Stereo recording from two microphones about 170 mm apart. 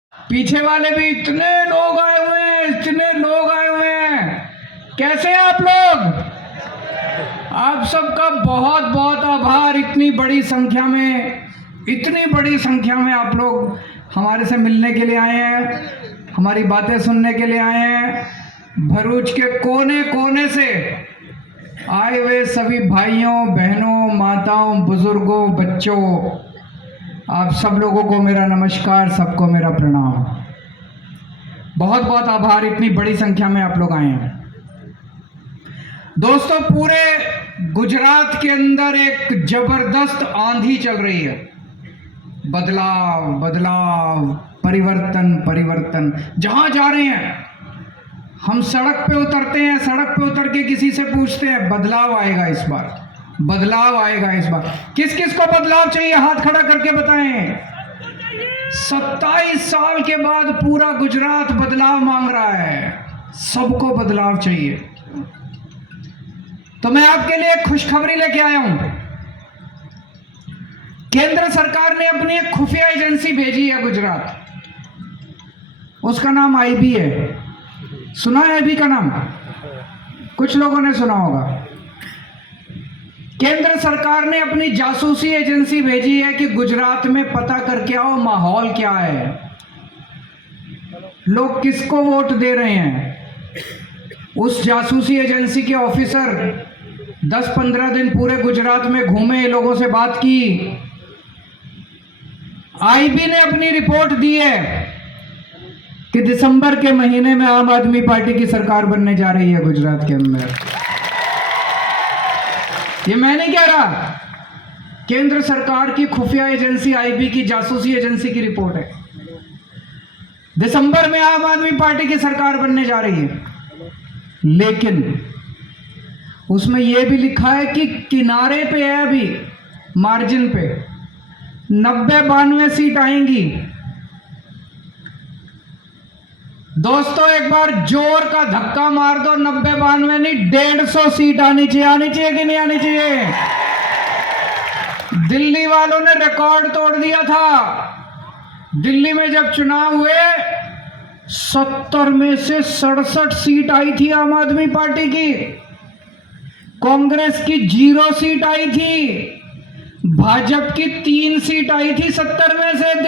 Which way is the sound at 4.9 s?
35° right (ahead or behind).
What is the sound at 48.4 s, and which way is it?
A man's voice, 40° right (ahead or behind).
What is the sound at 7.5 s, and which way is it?
A man's voice, 35° right (ahead or behind).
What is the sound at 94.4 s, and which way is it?
A man's voice, 35° right (ahead or behind).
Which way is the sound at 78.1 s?
30° right (ahead or behind).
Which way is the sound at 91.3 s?
30° right (ahead or behind).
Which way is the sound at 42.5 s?
40° right (ahead or behind).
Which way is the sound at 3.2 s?
35° right (ahead or behind).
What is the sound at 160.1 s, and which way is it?
Speech, 35° right (ahead or behind).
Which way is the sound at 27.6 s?
35° right (ahead or behind).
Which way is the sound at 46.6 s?
40° right (ahead or behind).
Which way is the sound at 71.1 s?
35° right (ahead or behind).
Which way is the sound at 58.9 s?
40° right (ahead or behind).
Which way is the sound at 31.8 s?
35° right (ahead or behind).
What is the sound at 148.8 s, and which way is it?
Speech, 30° right (ahead or behind).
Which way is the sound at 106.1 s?
35° right (ahead or behind).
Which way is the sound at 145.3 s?
30° right (ahead or behind).